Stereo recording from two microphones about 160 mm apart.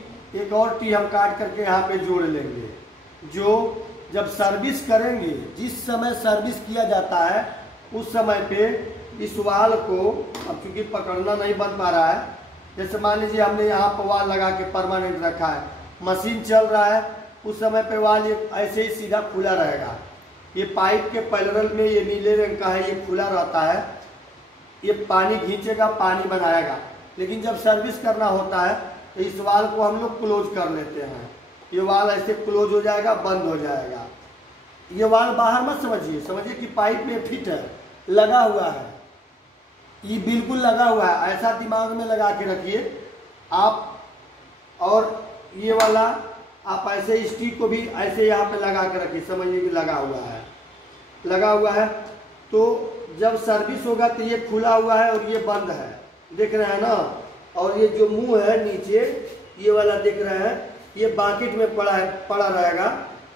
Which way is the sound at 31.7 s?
20° left (ahead or behind).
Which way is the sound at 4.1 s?
20° left (ahead or behind).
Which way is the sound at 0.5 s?
20° left (ahead or behind).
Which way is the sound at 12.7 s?
20° left (ahead or behind).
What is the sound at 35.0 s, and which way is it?
Speech, 20° left (ahead or behind).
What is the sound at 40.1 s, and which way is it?
Speech, 25° left (ahead or behind).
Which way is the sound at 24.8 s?
20° left (ahead or behind).